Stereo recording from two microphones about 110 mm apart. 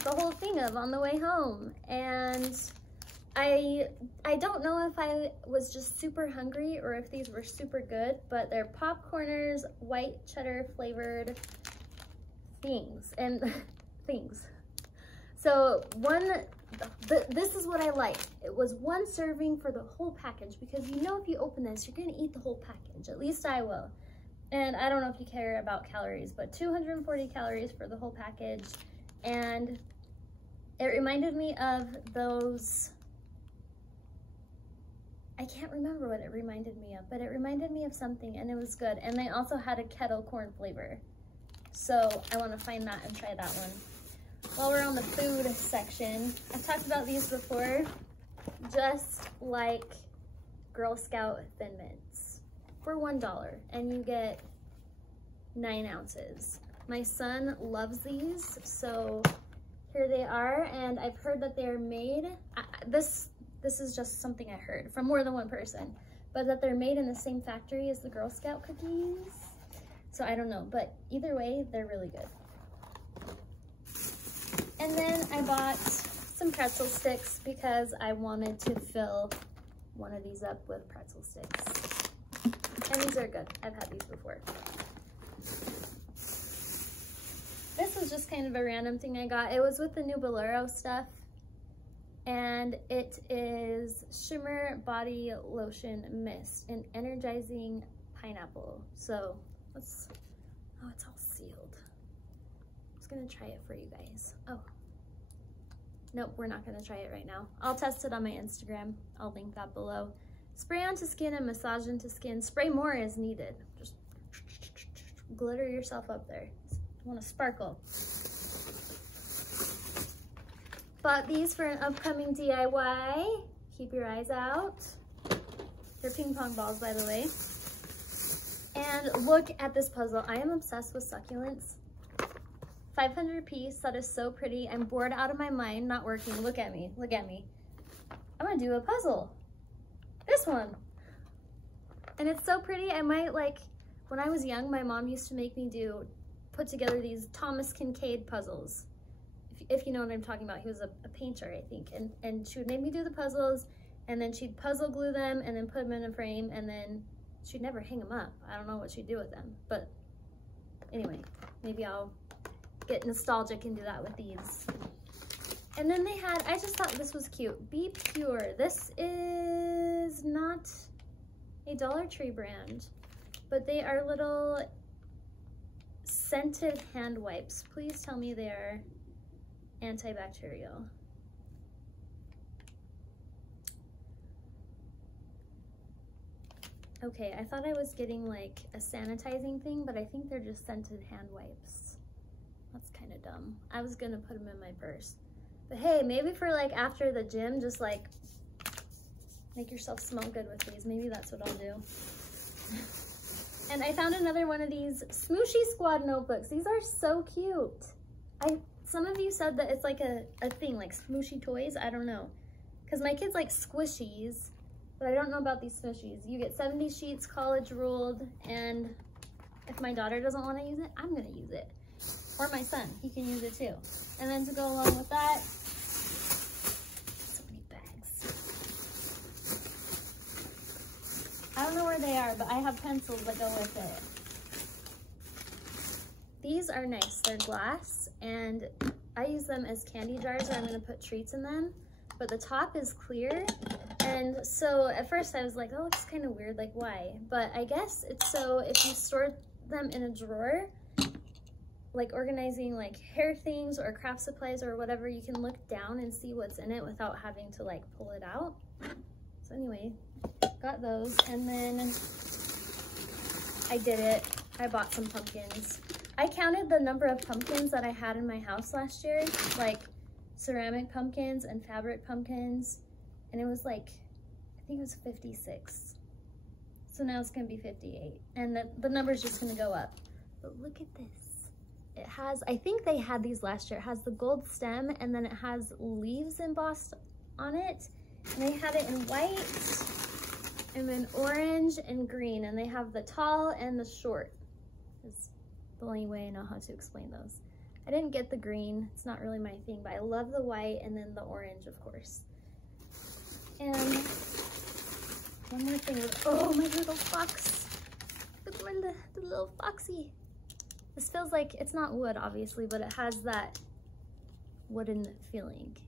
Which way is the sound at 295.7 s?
20° right (ahead or behind).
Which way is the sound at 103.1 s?
5° right (ahead or behind).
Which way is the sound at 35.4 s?
Centre (ahead or behind).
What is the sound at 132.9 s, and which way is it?
A woman's voice, 5° right (ahead or behind).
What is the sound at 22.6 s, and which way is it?
A woman's voice, 5° right (ahead or behind).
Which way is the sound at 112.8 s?
5° right (ahead or behind).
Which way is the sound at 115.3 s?
5° right (ahead or behind).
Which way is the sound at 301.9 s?
Centre (ahead or behind).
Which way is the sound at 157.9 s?
10° right (ahead or behind).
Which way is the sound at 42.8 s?
20° right (ahead or behind).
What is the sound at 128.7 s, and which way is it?
A woman's voice, 5° left (ahead or behind).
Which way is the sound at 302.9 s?
30° left (ahead or behind).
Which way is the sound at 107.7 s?
Centre (ahead or behind).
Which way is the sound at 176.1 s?
Centre (ahead or behind).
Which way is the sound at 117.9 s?
30° left (ahead or behind).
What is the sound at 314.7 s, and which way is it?
A woman's voice, 10° right (ahead or behind).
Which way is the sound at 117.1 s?
Centre (ahead or behind).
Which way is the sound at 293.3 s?
5° right (ahead or behind).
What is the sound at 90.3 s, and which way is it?
A woman's voice, 15° right (ahead or behind).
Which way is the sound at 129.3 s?
Centre (ahead or behind).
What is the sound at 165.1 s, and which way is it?
Typewriter, 30° left (ahead or behind).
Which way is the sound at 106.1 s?
10° right (ahead or behind).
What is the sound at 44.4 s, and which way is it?
Speech, 40° left (ahead or behind).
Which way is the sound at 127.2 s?
30° left (ahead or behind).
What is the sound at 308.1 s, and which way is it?
Typewriter, 30° left (ahead or behind).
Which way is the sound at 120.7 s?
Centre (ahead or behind).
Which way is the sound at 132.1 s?
Centre (ahead or behind).